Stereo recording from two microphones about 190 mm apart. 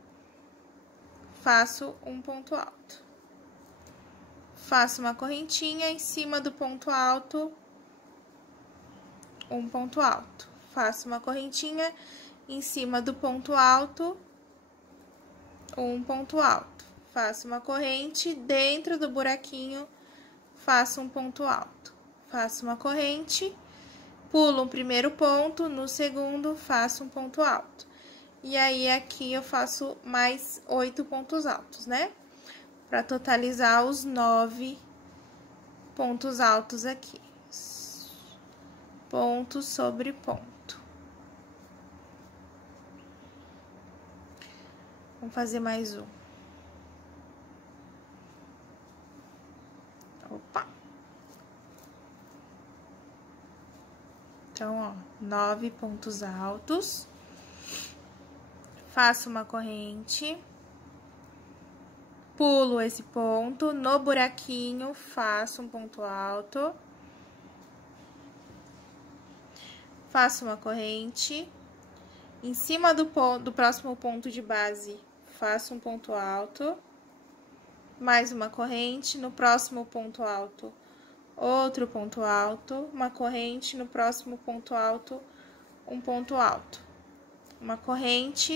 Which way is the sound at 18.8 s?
20° left (ahead or behind).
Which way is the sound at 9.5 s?
25° left (ahead or behind).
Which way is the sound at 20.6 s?
20° left (ahead or behind).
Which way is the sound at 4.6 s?
20° left (ahead or behind).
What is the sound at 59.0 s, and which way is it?
A woman's voice, 5° left (ahead or behind).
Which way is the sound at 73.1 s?
20° left (ahead or behind).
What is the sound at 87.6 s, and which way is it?
Speech, 20° left (ahead or behind).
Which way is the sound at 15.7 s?
25° left (ahead or behind).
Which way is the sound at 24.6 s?
20° left (ahead or behind).